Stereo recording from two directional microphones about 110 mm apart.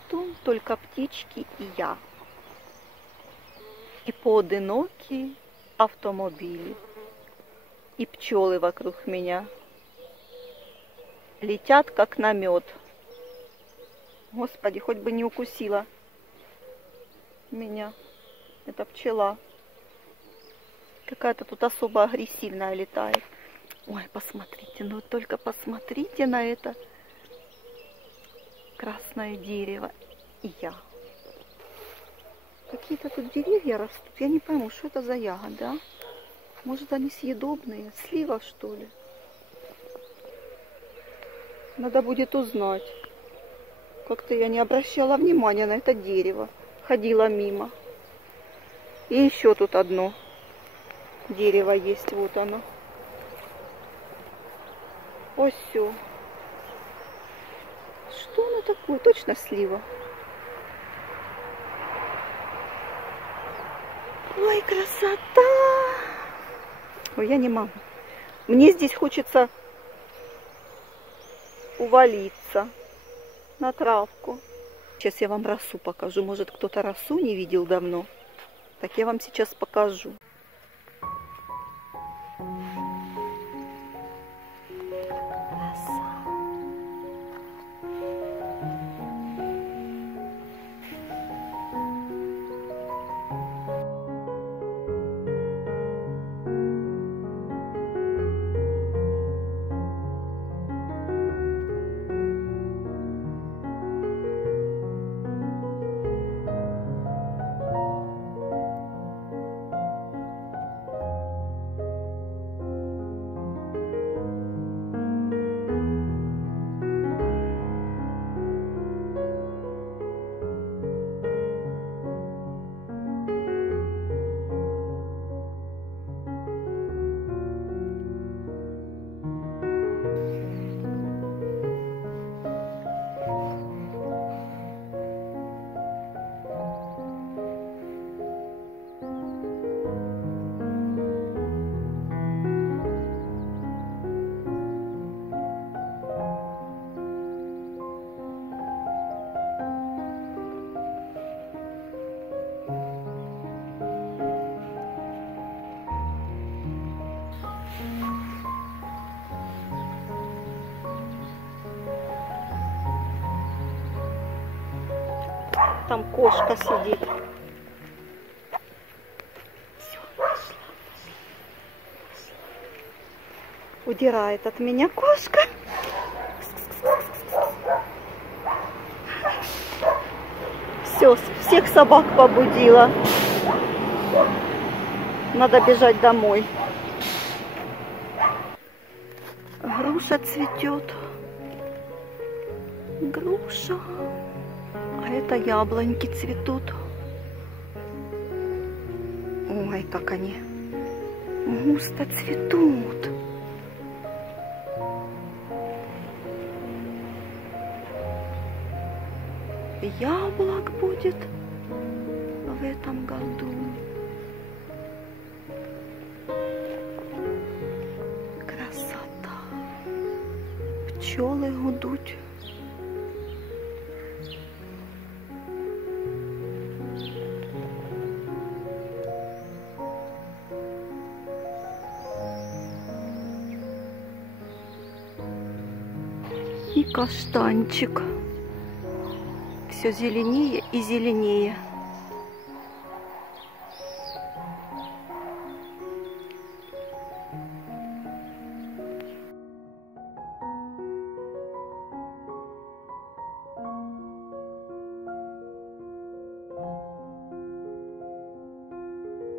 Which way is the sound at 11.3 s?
10° right (ahead or behind).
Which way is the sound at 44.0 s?
45° right (ahead or behind).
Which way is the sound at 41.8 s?
45° right (ahead or behind).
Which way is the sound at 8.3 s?
10° right (ahead or behind).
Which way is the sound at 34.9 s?
Centre (ahead or behind).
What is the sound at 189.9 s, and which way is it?
Speech, 20° right (ahead or behind).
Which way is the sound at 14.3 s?
10° right (ahead or behind).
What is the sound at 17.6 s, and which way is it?
Speech, 5° right (ahead or behind).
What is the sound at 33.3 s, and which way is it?
Speech, 15° left (ahead or behind).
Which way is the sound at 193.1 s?
30° right (ahead or behind).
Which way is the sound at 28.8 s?
15° right (ahead or behind).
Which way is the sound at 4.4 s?
10° right (ahead or behind).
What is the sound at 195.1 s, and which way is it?
Speech, centre (ahead or behind).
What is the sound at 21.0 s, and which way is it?
Speech, 15° right (ahead or behind).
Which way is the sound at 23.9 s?
15° right (ahead or behind).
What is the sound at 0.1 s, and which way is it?
Speech, 10° right (ahead or behind).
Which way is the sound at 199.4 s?
5° left (ahead or behind).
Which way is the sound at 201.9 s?
15° left (ahead or behind).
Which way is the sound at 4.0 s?
10° right (ahead or behind).